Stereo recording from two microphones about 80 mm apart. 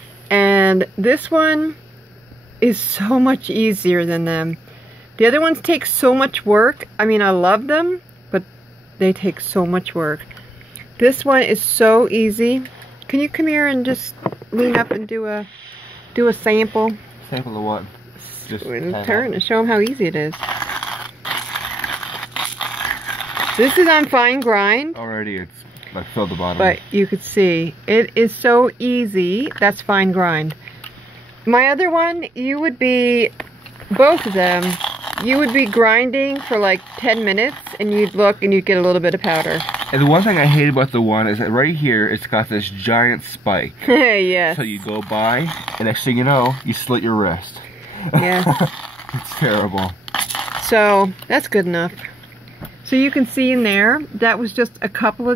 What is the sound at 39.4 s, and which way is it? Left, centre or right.
Speech, centre.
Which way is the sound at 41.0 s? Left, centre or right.
Left.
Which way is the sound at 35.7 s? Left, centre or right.
Right.